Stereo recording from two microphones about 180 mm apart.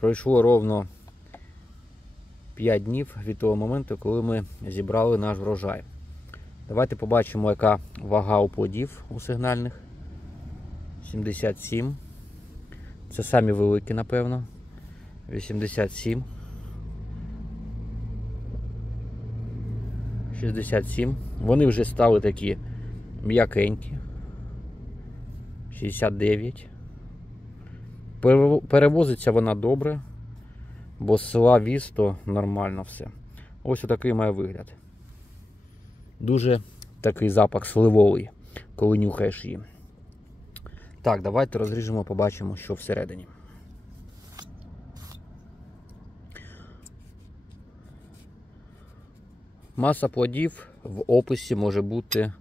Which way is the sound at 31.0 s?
5° left (ahead or behind).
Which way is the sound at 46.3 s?
10° left (ahead or behind).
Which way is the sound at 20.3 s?
5° left (ahead or behind).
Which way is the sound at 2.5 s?
10° left (ahead or behind).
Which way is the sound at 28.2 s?
10° left (ahead or behind).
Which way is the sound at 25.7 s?
10° left (ahead or behind).